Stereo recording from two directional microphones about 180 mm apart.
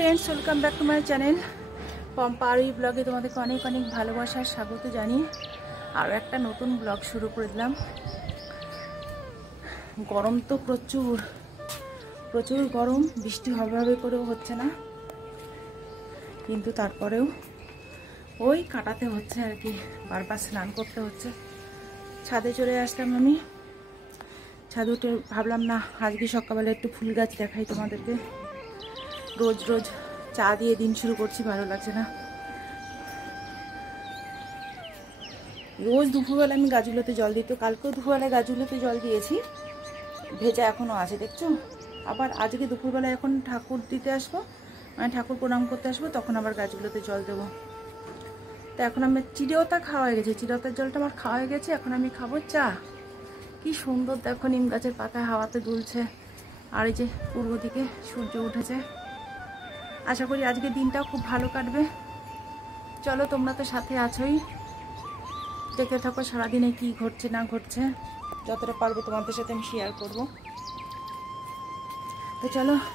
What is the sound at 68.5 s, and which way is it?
Speech, 20° right (ahead or behind).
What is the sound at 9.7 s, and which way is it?
Speech, 15° right (ahead or behind).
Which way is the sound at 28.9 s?
Centre (ahead or behind).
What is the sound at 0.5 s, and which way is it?
A woman's voice, 5° right (ahead or behind).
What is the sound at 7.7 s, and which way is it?
Speech, centre (ahead or behind).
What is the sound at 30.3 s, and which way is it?
Speech, 15° right (ahead or behind).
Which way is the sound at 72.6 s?
10° right (ahead or behind).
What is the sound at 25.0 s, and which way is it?
Speech, 15° right (ahead or behind).